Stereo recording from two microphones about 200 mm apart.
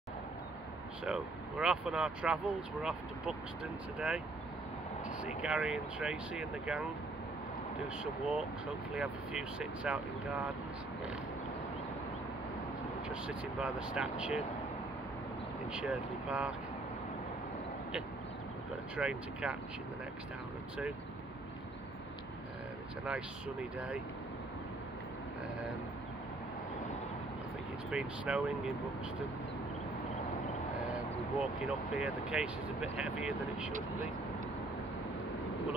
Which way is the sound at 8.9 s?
5° right (ahead or behind).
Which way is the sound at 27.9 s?
5° right (ahead or behind).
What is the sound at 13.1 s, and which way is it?
Speech, 5° right (ahead or behind).